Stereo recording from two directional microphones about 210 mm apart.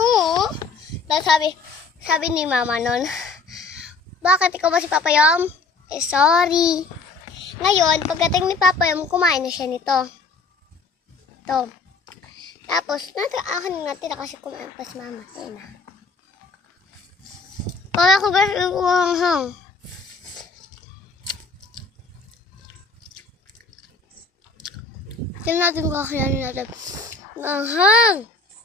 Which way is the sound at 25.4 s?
10° right (ahead or behind).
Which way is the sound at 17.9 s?
Centre (ahead or behind).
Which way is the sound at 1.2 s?
20° left (ahead or behind).